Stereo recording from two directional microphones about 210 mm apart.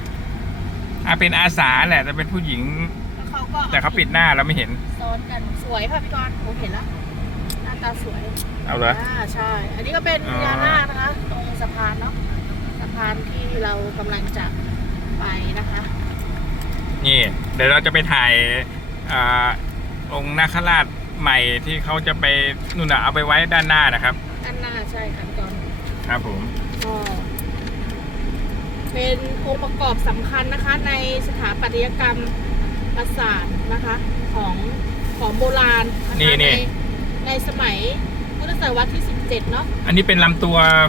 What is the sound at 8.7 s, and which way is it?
Speech, 15° right (ahead or behind).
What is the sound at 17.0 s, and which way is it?
Speech, centre (ahead or behind).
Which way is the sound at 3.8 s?
10° right (ahead or behind).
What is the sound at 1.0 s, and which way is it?
Speech, centre (ahead or behind).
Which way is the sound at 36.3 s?
5° left (ahead or behind).